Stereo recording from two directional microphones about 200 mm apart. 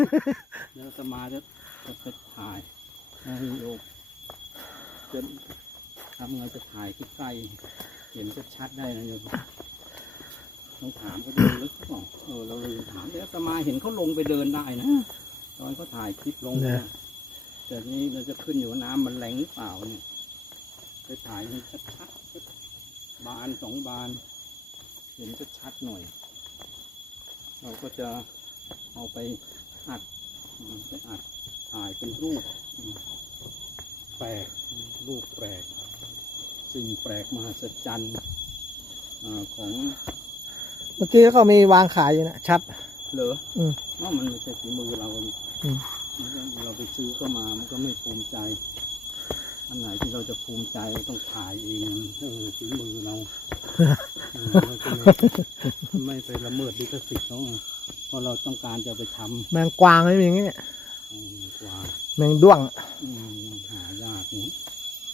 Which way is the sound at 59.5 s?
Centre (ahead or behind).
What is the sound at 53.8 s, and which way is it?
Speech, 10° left (ahead or behind).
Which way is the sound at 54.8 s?
25° left (ahead or behind).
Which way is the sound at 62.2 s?
15° left (ahead or behind).